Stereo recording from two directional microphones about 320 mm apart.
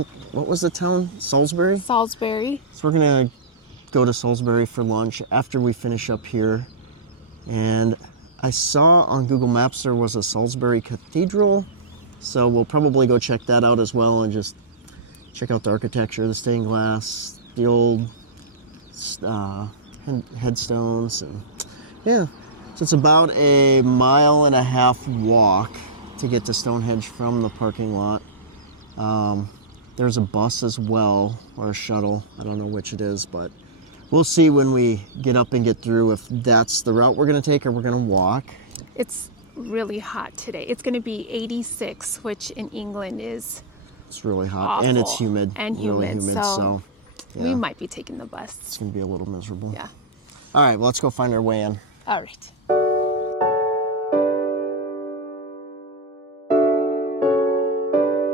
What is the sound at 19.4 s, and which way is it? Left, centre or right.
Speech, right.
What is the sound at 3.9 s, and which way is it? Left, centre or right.
Speech, right.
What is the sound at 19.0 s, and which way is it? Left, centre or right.
Speech, right.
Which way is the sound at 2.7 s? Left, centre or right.
Right.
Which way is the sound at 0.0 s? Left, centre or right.
Right.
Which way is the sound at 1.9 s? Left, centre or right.
Centre.